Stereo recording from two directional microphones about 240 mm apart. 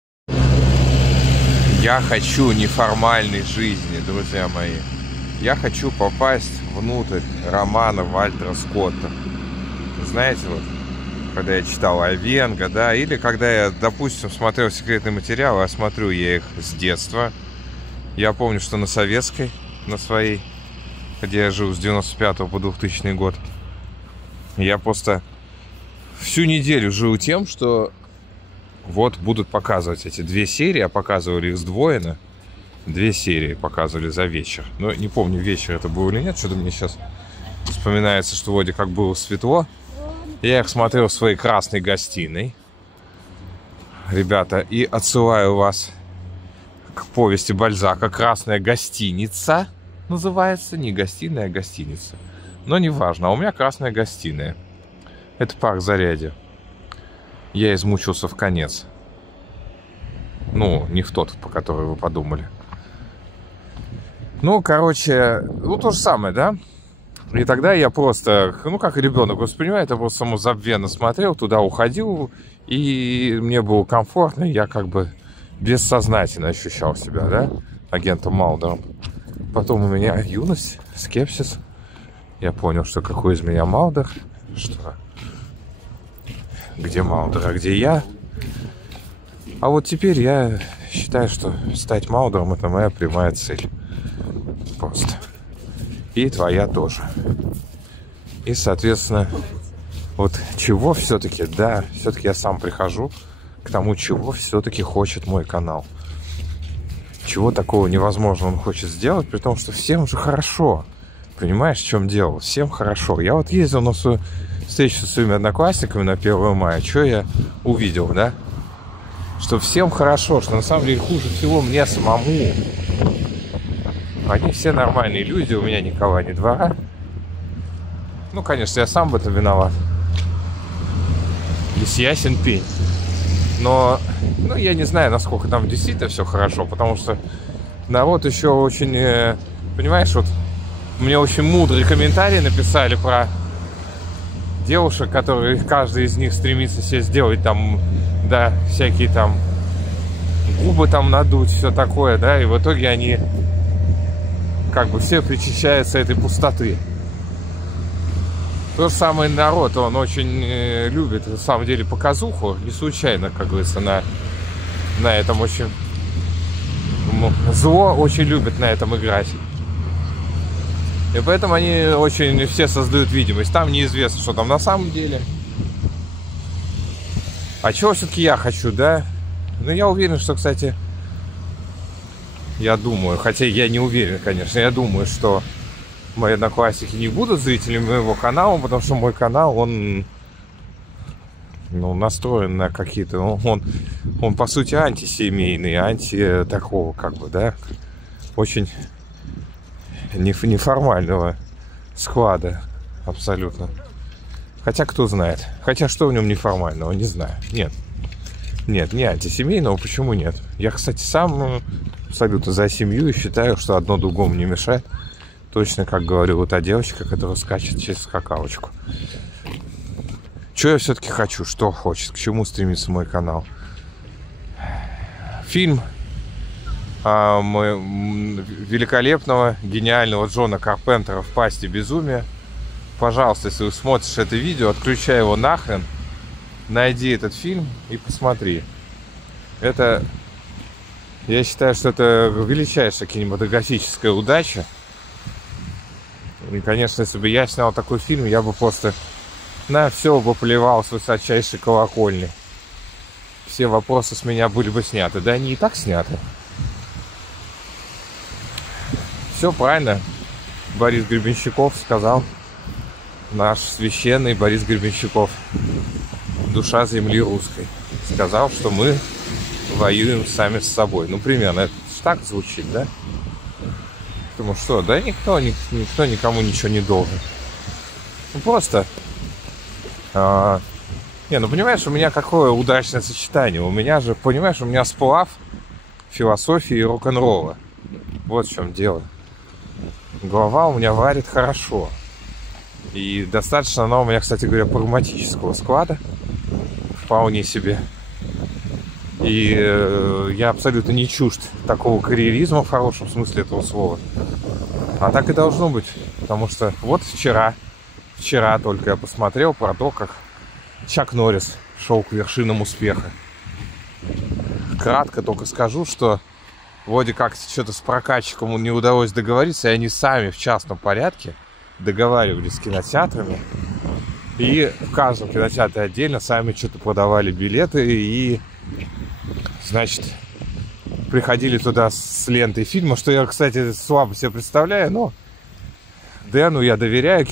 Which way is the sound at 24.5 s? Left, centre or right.
Centre.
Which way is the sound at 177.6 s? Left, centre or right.
Centre.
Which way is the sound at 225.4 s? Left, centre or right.
Centre.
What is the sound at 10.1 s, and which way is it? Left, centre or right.
Speech, centre.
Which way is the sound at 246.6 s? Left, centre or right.
Centre.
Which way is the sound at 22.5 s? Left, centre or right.
Centre.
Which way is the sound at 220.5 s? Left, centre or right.
Centre.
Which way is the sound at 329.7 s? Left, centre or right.
Right.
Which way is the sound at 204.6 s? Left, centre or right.
Centre.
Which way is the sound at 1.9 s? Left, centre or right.
Centre.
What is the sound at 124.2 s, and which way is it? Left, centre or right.
Speech, centre.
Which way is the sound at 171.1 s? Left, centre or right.
Centre.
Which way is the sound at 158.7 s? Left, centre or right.
Centre.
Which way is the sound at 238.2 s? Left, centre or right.
Centre.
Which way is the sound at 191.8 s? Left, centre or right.
Centre.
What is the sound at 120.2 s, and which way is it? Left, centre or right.
Speech, right.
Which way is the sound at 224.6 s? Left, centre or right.
Centre.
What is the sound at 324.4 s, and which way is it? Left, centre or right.
Speech, centre.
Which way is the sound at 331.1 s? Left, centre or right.
Centre.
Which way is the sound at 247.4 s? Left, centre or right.
Centre.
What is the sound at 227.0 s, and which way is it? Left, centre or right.
Speech, centre.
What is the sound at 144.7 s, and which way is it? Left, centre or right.
Speech, centre.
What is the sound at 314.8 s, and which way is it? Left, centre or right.
Speech, centre.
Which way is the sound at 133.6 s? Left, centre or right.
Centre.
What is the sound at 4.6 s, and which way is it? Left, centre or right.
Vehicle, left.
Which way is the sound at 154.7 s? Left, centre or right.
Centre.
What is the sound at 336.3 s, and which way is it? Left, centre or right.
Speech, centre.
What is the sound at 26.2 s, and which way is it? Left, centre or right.
Speech, centre.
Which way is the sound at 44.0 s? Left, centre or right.
Centre.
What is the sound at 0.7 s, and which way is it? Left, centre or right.
Vehicle, left.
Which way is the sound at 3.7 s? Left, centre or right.
Left.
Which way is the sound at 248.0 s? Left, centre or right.
Centre.